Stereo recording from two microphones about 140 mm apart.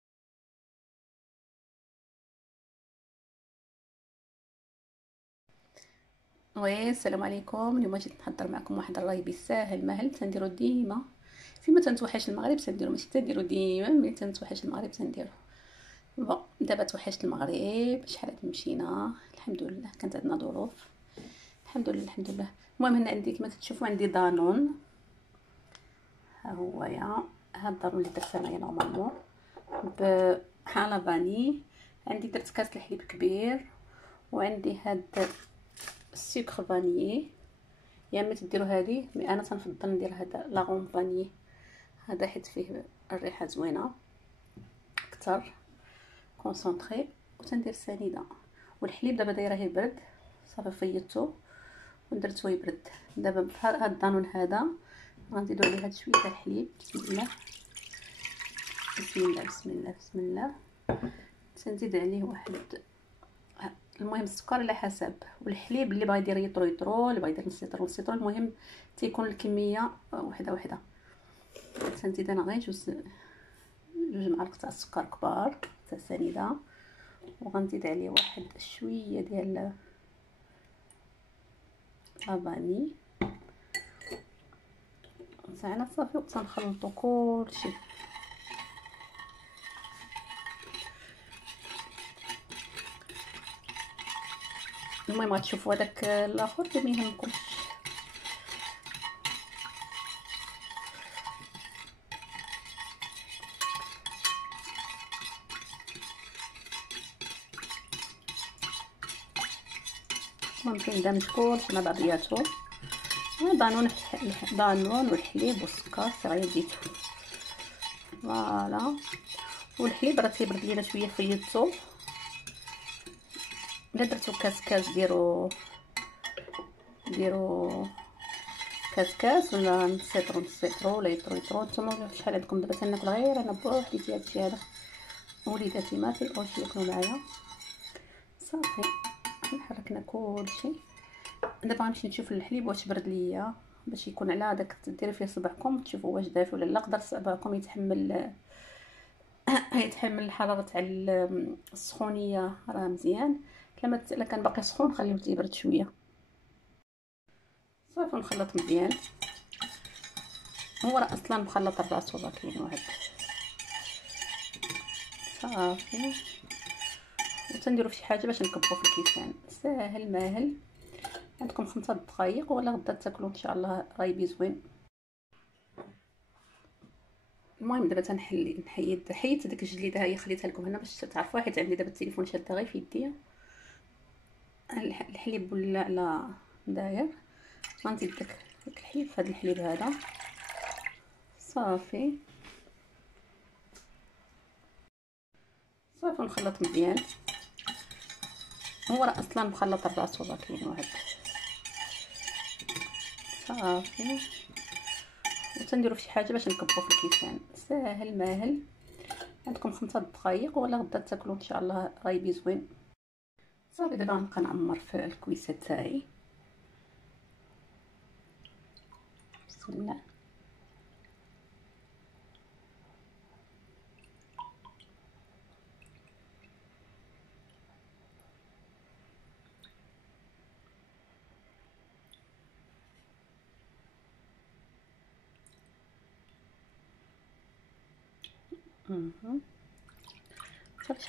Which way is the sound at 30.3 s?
15° left (ahead or behind).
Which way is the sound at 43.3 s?
20° left (ahead or behind).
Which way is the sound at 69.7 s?
Centre (ahead or behind).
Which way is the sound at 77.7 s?
15° left (ahead or behind).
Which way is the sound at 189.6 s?
10° right (ahead or behind).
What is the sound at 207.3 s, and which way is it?
Speech, 15° left (ahead or behind).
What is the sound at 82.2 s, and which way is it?
Speech, centre (ahead or behind).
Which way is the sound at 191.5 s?
10° left (ahead or behind).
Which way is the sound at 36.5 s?
20° left (ahead or behind).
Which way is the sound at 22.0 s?
10° right (ahead or behind).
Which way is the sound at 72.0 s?
10° left (ahead or behind).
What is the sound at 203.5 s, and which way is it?
Speech, 10° right (ahead or behind).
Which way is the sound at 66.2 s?
20° left (ahead or behind).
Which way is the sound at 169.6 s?
10° left (ahead or behind).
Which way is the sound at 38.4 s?
20° left (ahead or behind).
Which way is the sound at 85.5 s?
15° left (ahead or behind).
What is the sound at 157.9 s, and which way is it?
Stir, 5° left (ahead or behind).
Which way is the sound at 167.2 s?
5° left (ahead or behind).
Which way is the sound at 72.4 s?
25° left (ahead or behind).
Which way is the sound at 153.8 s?
15° left (ahead or behind).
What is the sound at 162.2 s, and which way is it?
Cutlery, 5° right (ahead or behind).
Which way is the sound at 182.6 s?
10° left (ahead or behind).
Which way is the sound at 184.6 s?
5° left (ahead or behind).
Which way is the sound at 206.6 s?
5° right (ahead or behind).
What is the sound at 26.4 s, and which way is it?
Speech, centre (ahead or behind).